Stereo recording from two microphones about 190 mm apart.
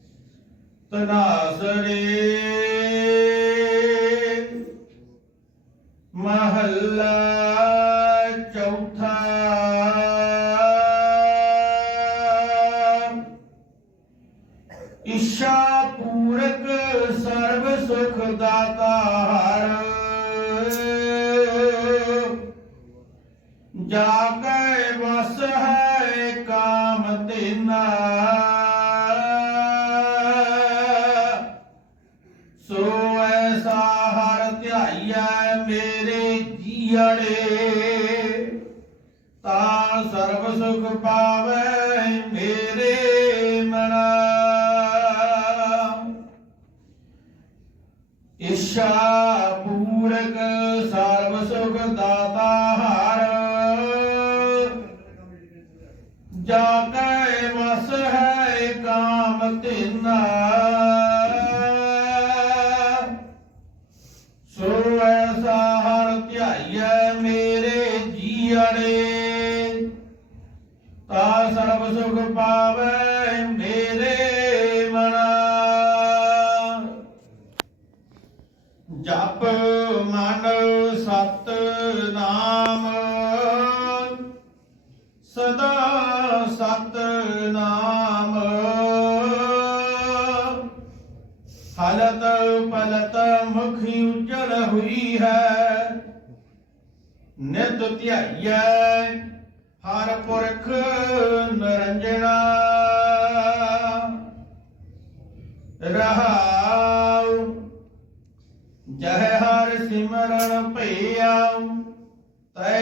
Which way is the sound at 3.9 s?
Centre (ahead or behind).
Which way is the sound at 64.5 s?
Centre (ahead or behind).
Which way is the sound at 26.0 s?
Centre (ahead or behind).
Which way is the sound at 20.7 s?
Centre (ahead or behind).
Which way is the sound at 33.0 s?
Centre (ahead or behind).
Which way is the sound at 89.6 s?
Centre (ahead or behind).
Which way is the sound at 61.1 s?
Centre (ahead or behind).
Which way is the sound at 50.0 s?
Centre (ahead or behind).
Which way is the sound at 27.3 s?
Centre (ahead or behind).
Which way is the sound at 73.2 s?
Centre (ahead or behind).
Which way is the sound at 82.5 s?
Centre (ahead or behind).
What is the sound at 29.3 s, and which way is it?
Music, centre (ahead or behind).